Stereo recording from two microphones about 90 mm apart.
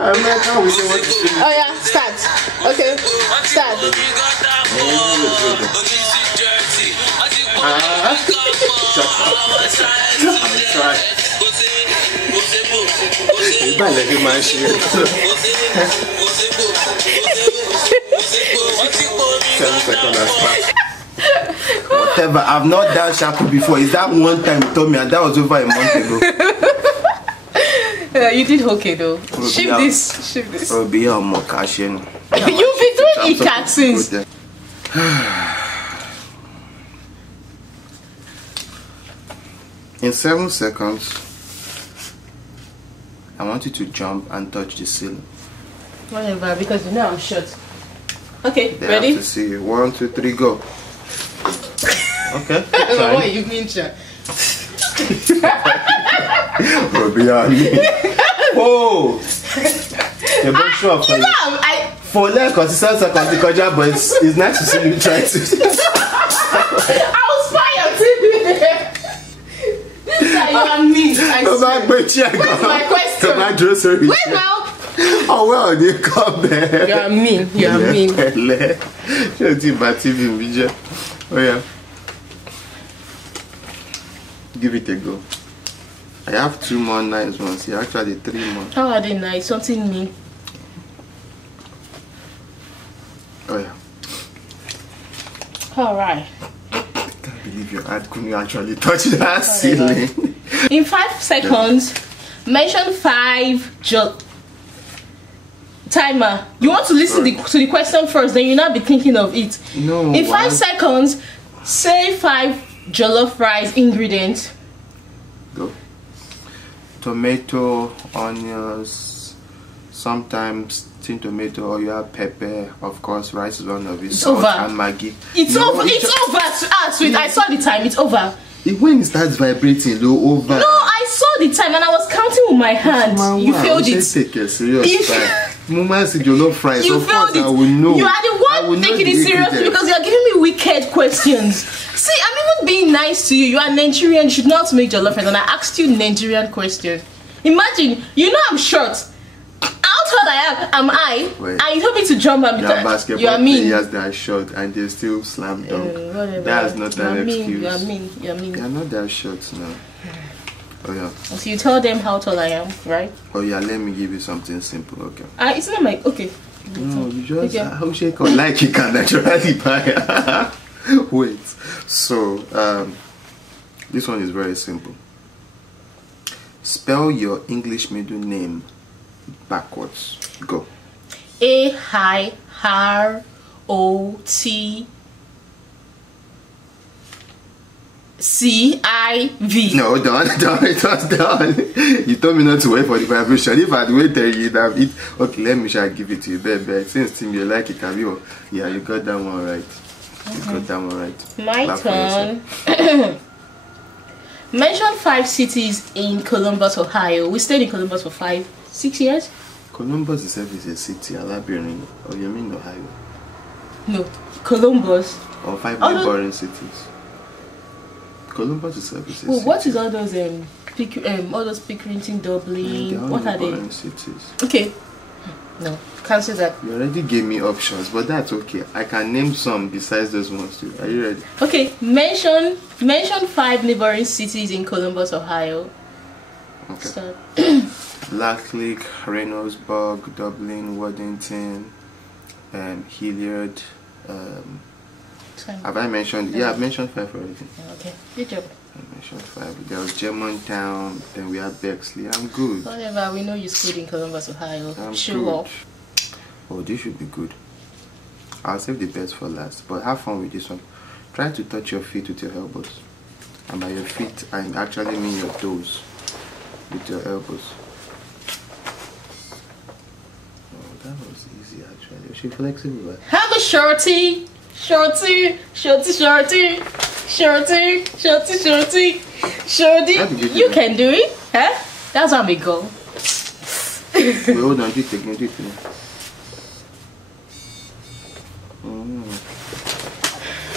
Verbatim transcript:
Oh yeah, start. Okay, start. Ah, whatever, I've not done shaku before. Is that one time you told me, and that was over a month ago. Yeah, you did okay though. Shift this, shift this. I'll be on more cash. You've been doing it since. In seven seconds, I want you to jump and touch the ceiling. Whatever, because you know I'm short. Okay, they ready? Have to see you. One, two, three, go. Okay. What you mean, sir? Oh! You're going to show up for you. I for like because it sounds like a conjure, but it's, it's nice to see you try to. I was fired there. This is like you and me. I swear. Where's my question? Where's my oh well, you come there. You are mean. You are mean. Oh yeah. Give it a go. I have two more nice ones. You actually three more. How are they nice? Something mean. Oh yeah. Alright. I can't believe your hand couldn't actually touch that oh, ceiling. In five seconds, mention five jobs. Timer. You want to listen the, to the question first, then you'll not be thinking of it. No. In five what? seconds, say five jollof rice ingredients. Go. Tomato, onions, sometimes tin tomato, or you have pepper. Of course, rice is one of it. It's over. And Maggi. It's no, over. It's, it's over. Ah, sweet. I saw the time. It's over. It, when it starts vibrating, low over. No, I saw the time and I was counting with my hand. Man, you wow, failed it. Take a serious time. Mama said you're not friends. You failed it. I will know. You are the one taking it seriously because you are giving me wicked questions. See, I'm even being nice to you. You are Nigerian. You should not make jollof rice, and I asked you Nigerian questions. Imagine, you know I'm short. How tall I am? Am I? Wait. And you told me to jump and because basketball you are mean. Players that are short and they still slam dunk. Uh, That's not you an excuse. You are mean. You are mean. They are not that short now. Oh yeah. So you tell them how tall I am, right? Oh yeah. Let me give you something simple. Okay. Uh, it's not like okay. No, you just okay. How shake on like you can naturally buy. Wait. So um, this one is very simple. Spell your English middle name backwards. Go. A I R O T C I V. No, done, done, it was done. You told me not to wait for the vibration. If I'd waited, you'd have it. Okay, let me try to give it to you, baby. Since Tim, you like it, have you? Yeah, you got that one right. You mm-hmm. got that one right. My turn. Mention five cities in Columbus, Ohio. We stayed in Columbus for five, six years. Columbus itself is a city, Alabama. Oh, you mean Ohio? No, Columbus. Or five neighboring cities. Columbus itself is a well, city. What is all those um, pick, um all those Pickering, Dublin? Yeah, what are they? Cities. Okay. No, cancel that. You already gave me options, but that's okay. I can name some besides those ones too. Are you ready? Okay. Mention mention five neighboring cities in Columbus, Ohio. Okay. Start. Blacklick, Reynoldsburg, Dublin, Waddington, um, Hilliard. Um, have I mentioned? Yeah, I've mentioned five already. Okay, good job. I mentioned five. There was Germantown, then we have Bexley. I'm good. Whatever, we know you schooled in Columbus, Ohio. I'm Show off. Oh, this should be good. I'll save the best for last, but have fun with this one. Try to touch your feet with your elbows. And by your feet, I actually mean your toes with your elbows. Oh, that was easy actually. Was she flexible? Have a shorty! Shorty, shorty, shorty, shorty, shorty, shorty, shorty. You can do it, huh? That's how we go. Wait, hold on, do it again, do it again. Mm.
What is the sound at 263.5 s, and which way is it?
Speech, 20° left (ahead or behind).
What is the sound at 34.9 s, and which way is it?
Gasp, 20° left (ahead or behind).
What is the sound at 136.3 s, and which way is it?
A woman's voice, centre (ahead or behind).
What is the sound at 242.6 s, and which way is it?
Speech, 20° left (ahead or behind).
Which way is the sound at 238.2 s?
20° left (ahead or behind).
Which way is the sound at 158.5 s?
20° left (ahead or behind).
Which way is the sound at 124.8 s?
15° left (ahead or behind).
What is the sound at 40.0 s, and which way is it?
Speech, 20° left (ahead or behind).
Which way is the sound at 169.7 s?
15° left (ahead or behind).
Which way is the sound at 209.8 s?
10° left (ahead or behind).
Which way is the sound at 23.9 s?
20° left (ahead or behind).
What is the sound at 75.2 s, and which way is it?
Speech, 40° left (ahead or behind).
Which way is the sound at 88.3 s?
10° right (ahead or behind).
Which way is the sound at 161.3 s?
5° right (ahead or behind).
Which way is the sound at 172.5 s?
20° left (ahead or behind).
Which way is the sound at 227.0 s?
15° left (ahead or behind).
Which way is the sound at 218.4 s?
15° left (ahead or behind).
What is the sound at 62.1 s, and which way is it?
Speech, 20° left (ahead or behind).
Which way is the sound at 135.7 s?
10° left (ahead or behind).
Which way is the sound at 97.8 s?
15° left (ahead or behind).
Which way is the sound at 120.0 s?
15° left (ahead or behind).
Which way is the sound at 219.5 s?
5° right (ahead or behind).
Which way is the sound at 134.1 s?
Centre (ahead or behind).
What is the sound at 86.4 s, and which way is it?
Speech, centre (ahead or behind).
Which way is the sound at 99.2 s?
15° left (ahead or behind).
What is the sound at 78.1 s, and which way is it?
Speech, 20° left (ahead or behind).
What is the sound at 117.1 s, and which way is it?
Speech, 20° left (ahead or behind).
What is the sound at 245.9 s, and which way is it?
Speech, 20° left (ahead or behind).